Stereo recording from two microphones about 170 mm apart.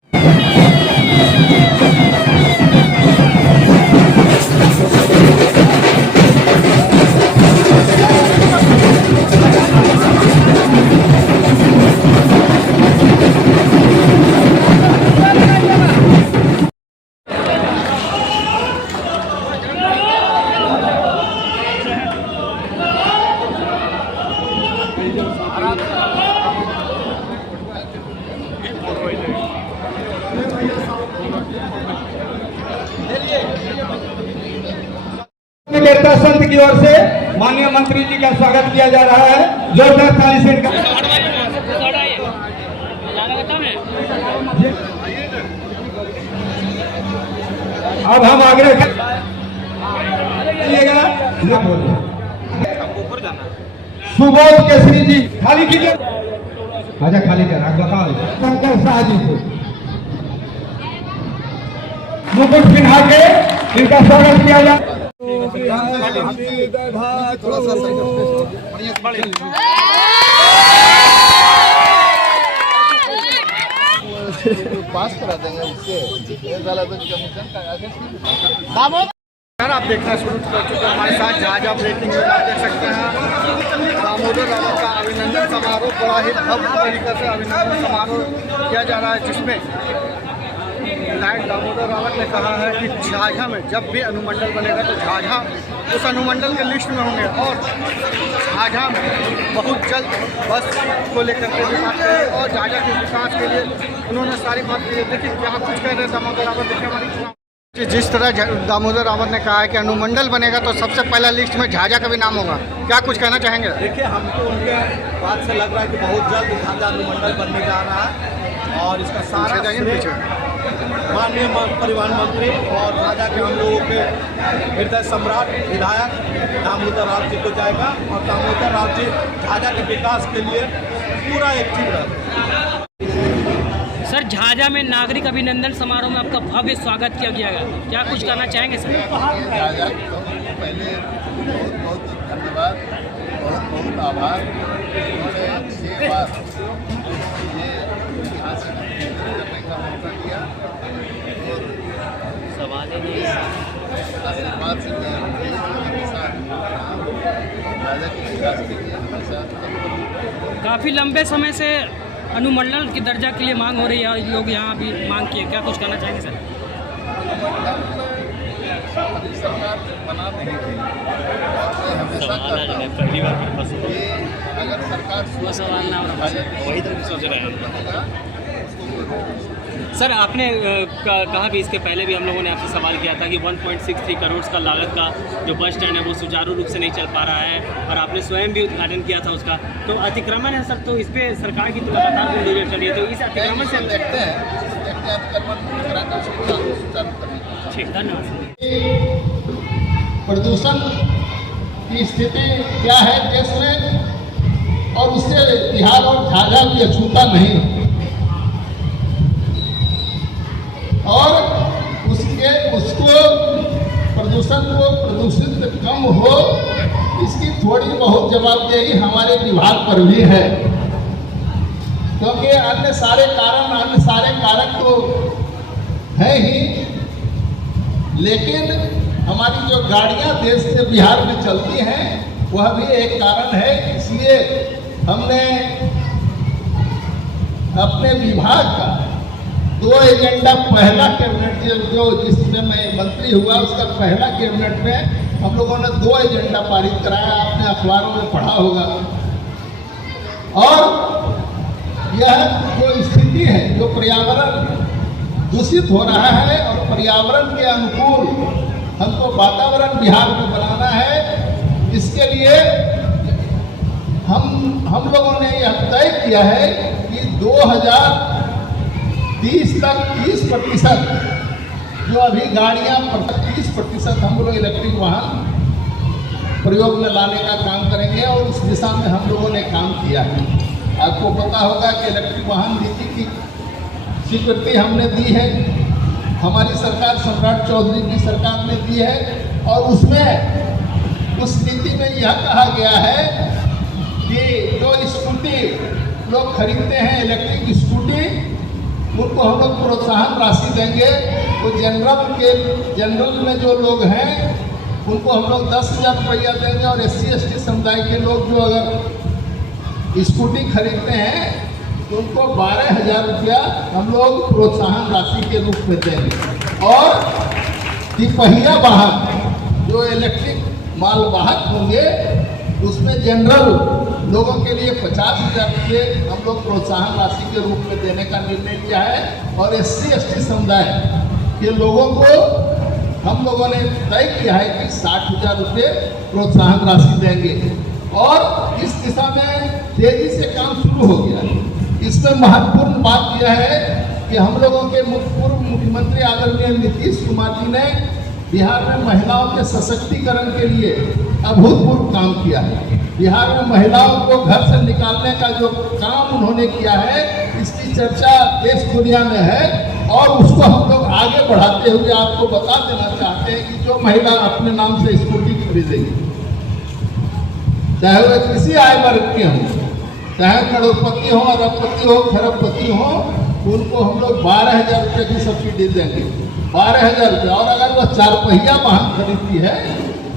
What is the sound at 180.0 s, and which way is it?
Speech, 70° right (ahead or behind).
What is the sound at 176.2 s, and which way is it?
Speech, 35° right (ahead or behind).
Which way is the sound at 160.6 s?
75° left (ahead or behind).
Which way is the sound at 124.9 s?
30° right (ahead or behind).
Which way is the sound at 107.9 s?
15° right (ahead or behind).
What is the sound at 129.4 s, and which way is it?
Speech, 30° right (ahead or behind).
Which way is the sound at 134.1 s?
65° left (ahead or behind).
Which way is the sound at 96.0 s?
15° right (ahead or behind).